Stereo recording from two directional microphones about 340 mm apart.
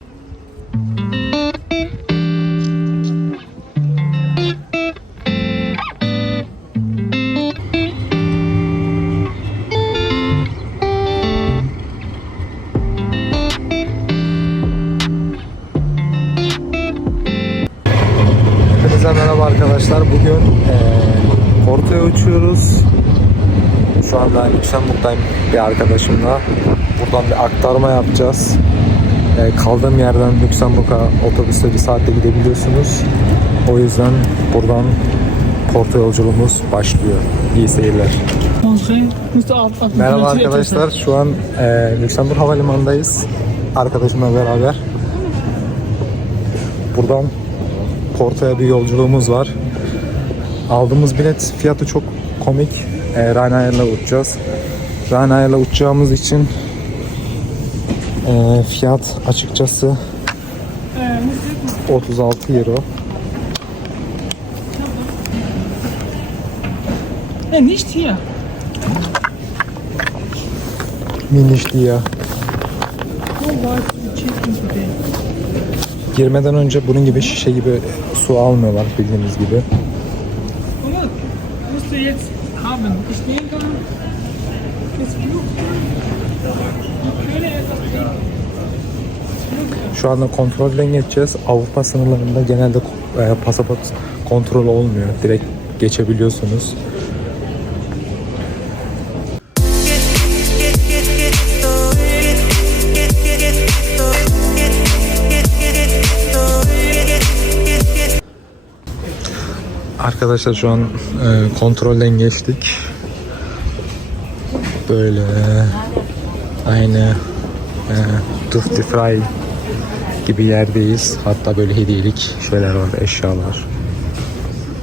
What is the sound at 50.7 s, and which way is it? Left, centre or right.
Speech, centre.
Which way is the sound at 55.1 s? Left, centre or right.
Centre.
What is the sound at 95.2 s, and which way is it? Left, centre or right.
Speech, centre.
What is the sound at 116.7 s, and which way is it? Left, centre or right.
Speech, centre.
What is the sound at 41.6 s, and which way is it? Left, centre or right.
Speech, centre.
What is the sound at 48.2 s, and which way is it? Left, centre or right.
Speech, centre.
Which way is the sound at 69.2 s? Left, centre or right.
Centre.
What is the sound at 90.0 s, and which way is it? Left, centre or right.
Speech, centre.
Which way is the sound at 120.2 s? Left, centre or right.
Centre.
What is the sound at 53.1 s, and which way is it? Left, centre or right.
Speech, centre.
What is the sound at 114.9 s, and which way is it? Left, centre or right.
Speech, centre.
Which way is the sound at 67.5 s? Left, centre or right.
Centre.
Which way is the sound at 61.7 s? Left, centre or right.
Centre.